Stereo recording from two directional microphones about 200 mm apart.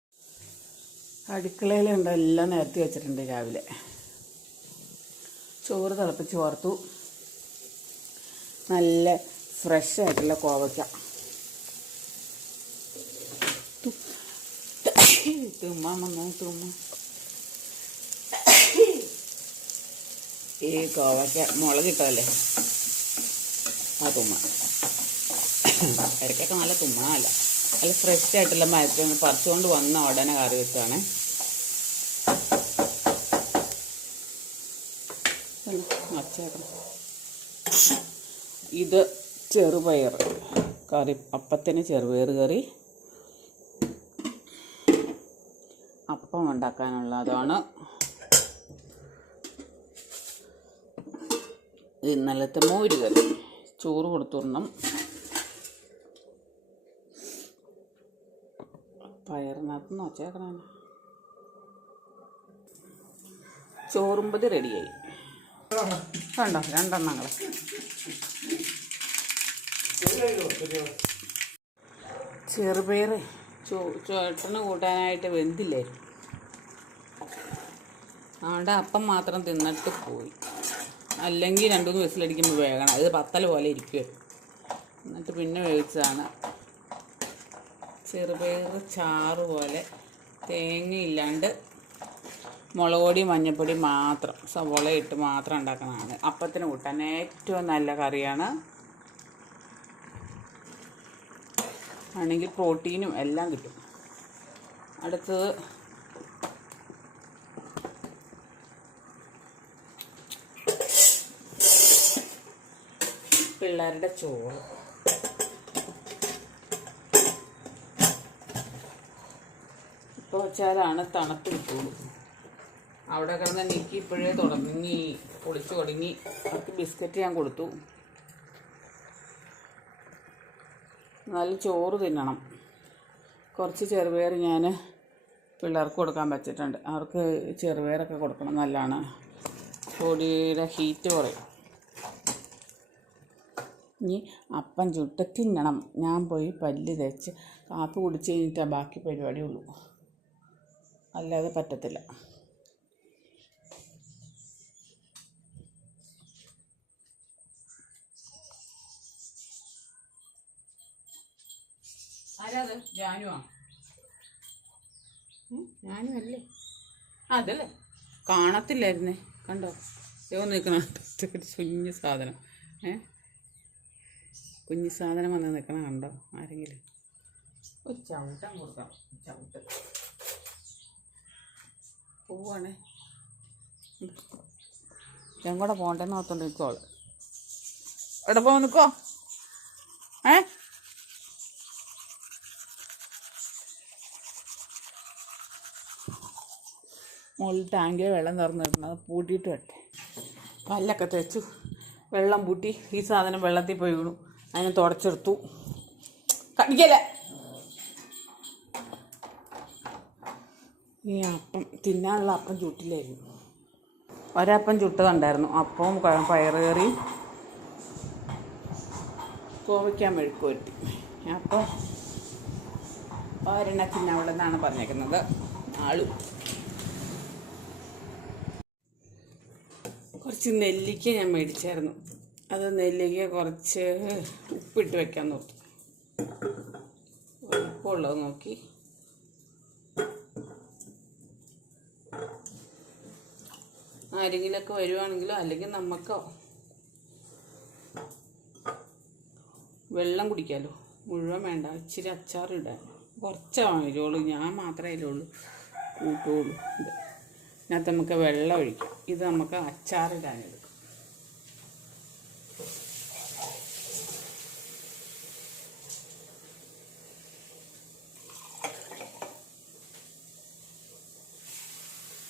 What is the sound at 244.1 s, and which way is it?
Speech, 45° right (ahead or behind).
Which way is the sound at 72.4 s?
15° left (ahead or behind).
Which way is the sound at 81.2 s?
40° right (ahead or behind).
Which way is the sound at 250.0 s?
55° right (ahead or behind).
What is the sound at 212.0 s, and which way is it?
Speech, 20° right (ahead or behind).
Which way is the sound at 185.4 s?
20° right (ahead or behind).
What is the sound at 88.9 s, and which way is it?
Dishes, 55° right (ahead or behind).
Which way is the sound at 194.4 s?
35° right (ahead or behind).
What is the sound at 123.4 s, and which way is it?
Speech, 45° left (ahead or behind).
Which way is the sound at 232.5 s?
40° right (ahead or behind).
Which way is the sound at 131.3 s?
Centre (ahead or behind).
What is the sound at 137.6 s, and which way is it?
Speech, 30° right (ahead or behind).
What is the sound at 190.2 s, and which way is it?
Speech, 35° right (ahead or behind).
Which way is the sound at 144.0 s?
30° right (ahead or behind).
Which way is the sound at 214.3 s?
10° right (ahead or behind).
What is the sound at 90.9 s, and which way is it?
Speech, 55° right (ahead or behind).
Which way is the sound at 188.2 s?
30° right (ahead or behind).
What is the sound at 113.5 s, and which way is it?
A woman's voice, 30° left (ahead or behind).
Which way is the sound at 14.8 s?
30° right (ahead or behind).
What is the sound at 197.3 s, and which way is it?
Speech, 35° right (ahead or behind).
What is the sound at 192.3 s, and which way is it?
Toothbrush, 30° right (ahead or behind).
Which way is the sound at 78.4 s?
45° right (ahead or behind).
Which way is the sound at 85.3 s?
45° right (ahead or behind).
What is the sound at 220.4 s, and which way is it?
Speech, 35° right (ahead or behind).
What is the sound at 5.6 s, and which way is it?
Speech, centre (ahead or behind).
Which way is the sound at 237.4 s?
50° right (ahead or behind).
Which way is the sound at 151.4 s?
15° right (ahead or behind).